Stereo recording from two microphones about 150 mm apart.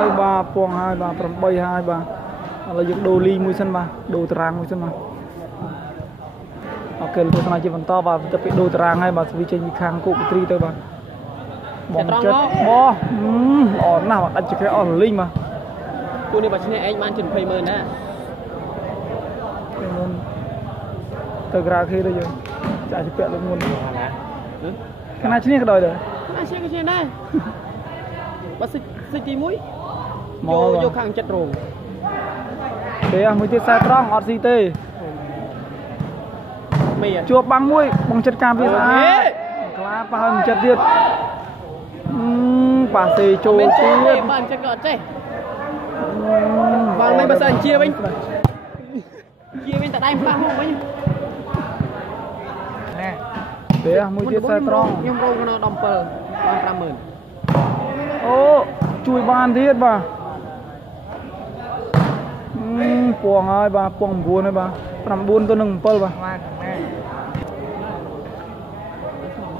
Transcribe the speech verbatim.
ba pong hai ba from bay hai ba là dùng đồ ly mũi sân ba đồ tràng mũi sân ba ok tôi nói chỉ phần to và tập đồ tràng hay mà vì trên khang cụ tri thôi ba bóng chết bo ổn nào anh chỉ cái ổn linh mà cô này bảo trên này anh mang chừng phơi mơn á từ ra khi đây rồi chạy chụp luôn luôn cái này trên này cái đòi rồi à trên cái trên đây bác sĩ sĩ mũi vô vô khang chết rồi thế à mới tiếp sai trăng ọt gì tê chuột băng mũi băng chất cam với giá cá pa hơn chất tiết bà tê trôi tiết bàn chất gọt chơi vàng này bây giờ chia bên chia bên tại đây ba không mấy nè thế à mới tiếp sai trăng nhưng rong nó đầm pờ ba trăm mười ô chui bàn tiết bà puang ai ba puang buôn ai ba, pram buôn tu nung pel ba.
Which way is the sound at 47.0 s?
50° right (ahead or behind).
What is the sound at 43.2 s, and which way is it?
Speech, 5° left (ahead or behind).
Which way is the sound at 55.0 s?
75° right (ahead or behind).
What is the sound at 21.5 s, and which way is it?
Speech, 10° left (ahead or behind).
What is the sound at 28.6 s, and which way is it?
A woman's voice, 45° right (ahead or behind).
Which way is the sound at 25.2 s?
5° left (ahead or behind).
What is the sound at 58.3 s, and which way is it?
A man's voice, 10° left (ahead or behind).